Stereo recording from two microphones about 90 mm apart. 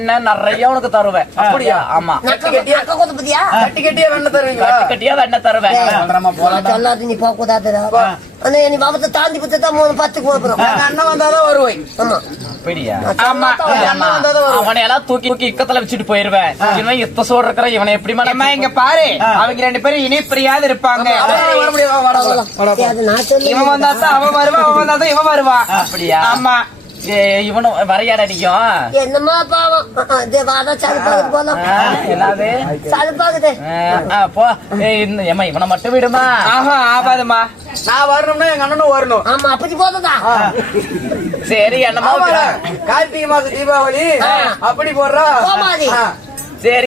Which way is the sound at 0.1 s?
5° right (ahead or behind).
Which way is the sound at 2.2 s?
40° left (ahead or behind).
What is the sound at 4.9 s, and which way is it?
Speech, centre (ahead or behind).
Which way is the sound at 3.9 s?
40° left (ahead or behind).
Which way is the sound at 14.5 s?
5° right (ahead or behind).